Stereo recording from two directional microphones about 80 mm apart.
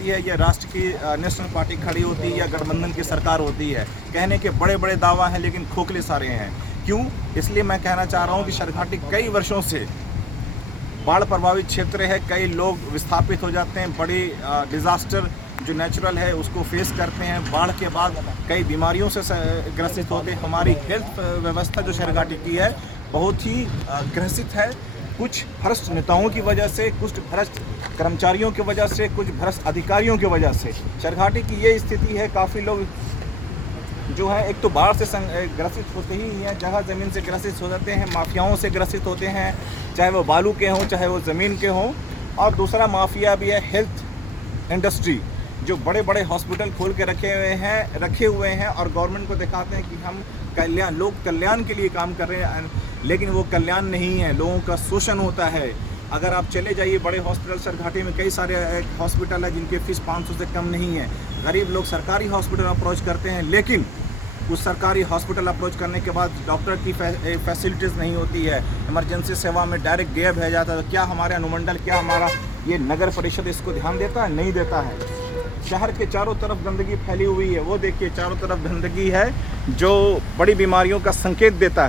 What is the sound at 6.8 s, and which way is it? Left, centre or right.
Speech, left.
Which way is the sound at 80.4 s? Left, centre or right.
Centre.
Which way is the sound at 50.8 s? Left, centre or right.
Left.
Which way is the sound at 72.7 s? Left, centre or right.
Left.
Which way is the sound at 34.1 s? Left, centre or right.
Left.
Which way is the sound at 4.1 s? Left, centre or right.
Left.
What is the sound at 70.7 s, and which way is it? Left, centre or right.
Speech, left.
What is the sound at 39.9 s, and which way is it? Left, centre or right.
Speech, left.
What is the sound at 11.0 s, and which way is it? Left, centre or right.
Speech, left.